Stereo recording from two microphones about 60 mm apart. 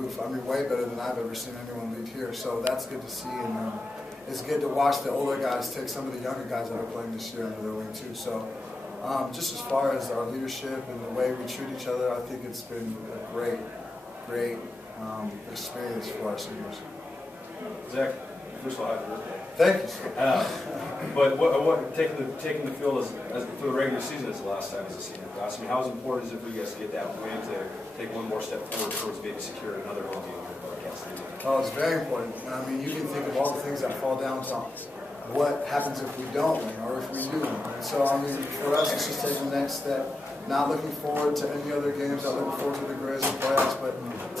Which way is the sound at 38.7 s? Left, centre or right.
Centre.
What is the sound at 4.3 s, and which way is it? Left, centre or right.
A man's voice, centre.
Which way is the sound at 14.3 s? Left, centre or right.
Centre.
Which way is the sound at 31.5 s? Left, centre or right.
Centre.